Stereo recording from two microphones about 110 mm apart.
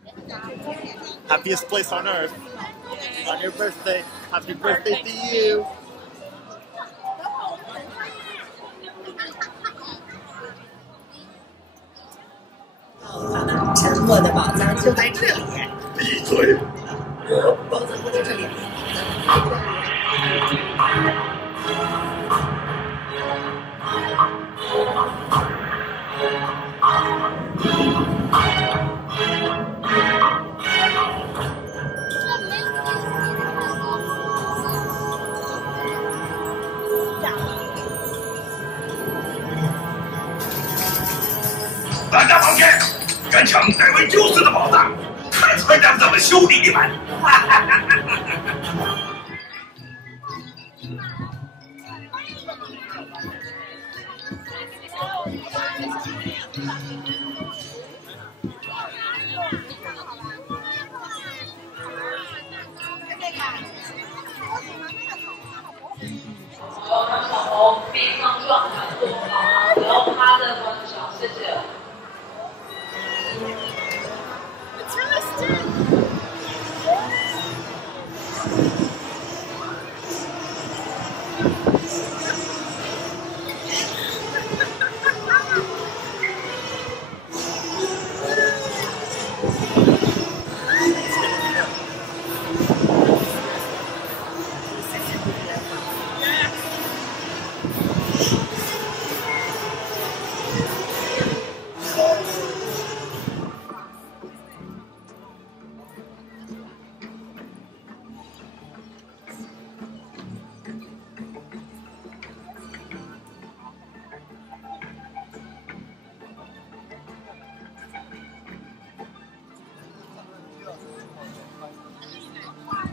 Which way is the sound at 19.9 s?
5° right (ahead or behind).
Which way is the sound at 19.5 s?
20° right (ahead or behind).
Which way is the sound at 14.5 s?
10° left (ahead or behind).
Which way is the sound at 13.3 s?
25° left (ahead or behind).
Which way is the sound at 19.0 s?
5° right (ahead or behind).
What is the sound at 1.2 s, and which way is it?
A man's voice, 45° right (ahead or behind).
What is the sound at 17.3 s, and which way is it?
Speech, 15° right (ahead or behind).